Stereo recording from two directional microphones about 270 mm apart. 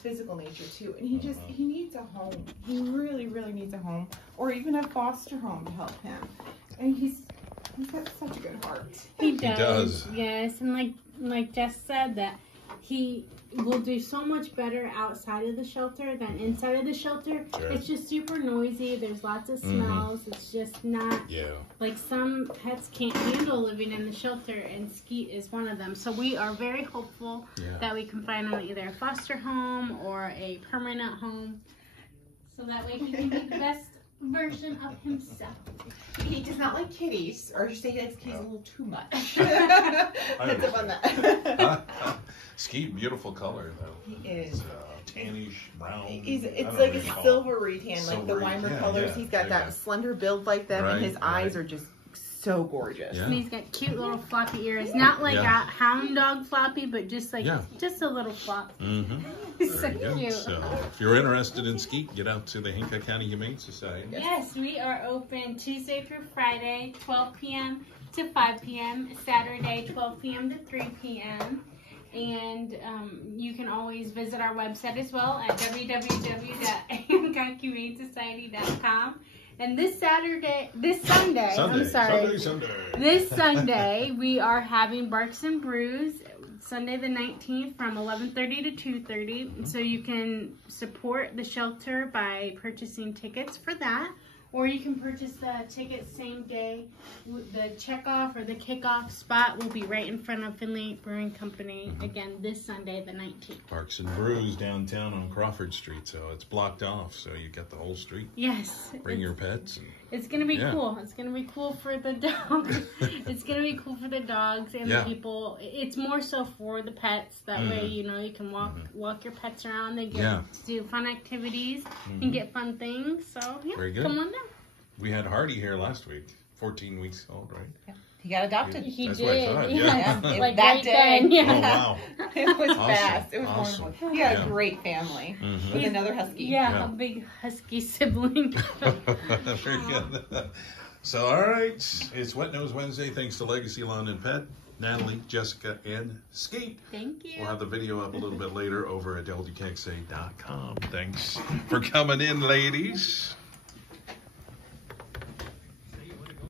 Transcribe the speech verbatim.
physical nature too. And he just, he needs a home. He really, really needs a home, or even a foster home to help him. And he's, he's got such a good heart. He does. He does. Yes. And like, like Jess said, that he will do so much better outside of the shelter than inside of the shelter. Sure. It's just super noisy. There's lots of smells. Mm-hmm. It's just not, yeah. like some pets can't handle living in the shelter, and Skeet is one of them. So we are very hopeful yeah. that we can find him either a foster home or a permanent home, so that way he can be the best version of himself. He does not like kitties, or say he likes kitties no. a little too much. That's up on that. Skeet, beautiful color though. He is. It's, uh, tannish brown. He's, it's like a silvery tan, silvery, like the Weimar yeah, colors. Yeah, He's got yeah. that slender build like them, right, and his right. eyes are just so gorgeous. Yeah. And he's got cute little floppy ears. Not like yeah. a hound dog floppy, but just like yeah. just a little flop. Mm-hmm. He's so good. Cute. So if you're interested in Skeet, get out to the Hinckley County Humane Society. Yes, we are open Tuesday through Friday, twelve p m to five p m Saturday, twelve p m to three p m And um, you can always visit our website as well at w w w dot hancock humane society dot com. And this Saturday, this Sunday, Sunday I'm sorry, Sunday, Sunday. this Sunday, we are having Barks and Brews, Sunday the nineteenth from eleven thirty to two thirty. Mm-hmm. So you can support the shelter by purchasing tickets for that. Or you can purchase the tickets same day. The checkoff or the kickoff spot will be right in front of Finley Brewing Company, mm-hmm. again, this Sunday, the nineteenth. Barks and Brews downtown on Crawford Street, so it's blocked off, so you got the whole street. Yes. Bring your pets. And, it's going to be yeah. cool. It's going to be cool for the dogs. It's going to be cool for the dogs and yeah. the people. It's more so for the pets. That mm-hmm. way, you know, you can walk mm-hmm. walk your pets around. They get yeah. to do fun activities mm-hmm. and get fun things. So, yeah, Very good. Come on down. We had Hardy here last week, fourteen weeks old, right? Yeah. He got adopted. He That's did. What I thought. Yeah. yeah. Like that day. Then, yeah. Oh, wow. It was awesome. fast. It was awesome. wonderful. He had yeah. a great family mm-hmm. with another husky. Yeah, yeah, a big husky sibling. Very good. So, all right. It's Wet Nose Wednesday. Thanks to Legacy Lawn and Pet, Natalie, Jessica, and Skeet. Thank you. We'll have the video up a little bit later over at L D K X A dot com. Thanks for coming in, ladies.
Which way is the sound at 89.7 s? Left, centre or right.
Centre.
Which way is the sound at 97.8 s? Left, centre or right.
Left.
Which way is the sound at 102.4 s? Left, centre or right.
Centre.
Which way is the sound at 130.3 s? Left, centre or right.
Centre.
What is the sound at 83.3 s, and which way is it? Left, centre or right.
A woman's voice, centre.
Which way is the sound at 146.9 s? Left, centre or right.
Centre.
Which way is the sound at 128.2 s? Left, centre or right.
Centre.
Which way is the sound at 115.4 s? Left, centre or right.
Left.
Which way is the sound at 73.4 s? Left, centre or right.
Left.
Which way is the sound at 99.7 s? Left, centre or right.
Centre.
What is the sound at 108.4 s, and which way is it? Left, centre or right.
Speech, centre.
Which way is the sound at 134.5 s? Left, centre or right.
Centre.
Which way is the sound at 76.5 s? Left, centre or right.
Left.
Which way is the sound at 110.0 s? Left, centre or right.
Centre.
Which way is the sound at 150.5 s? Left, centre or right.
Centre.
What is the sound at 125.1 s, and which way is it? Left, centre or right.
Speech, left.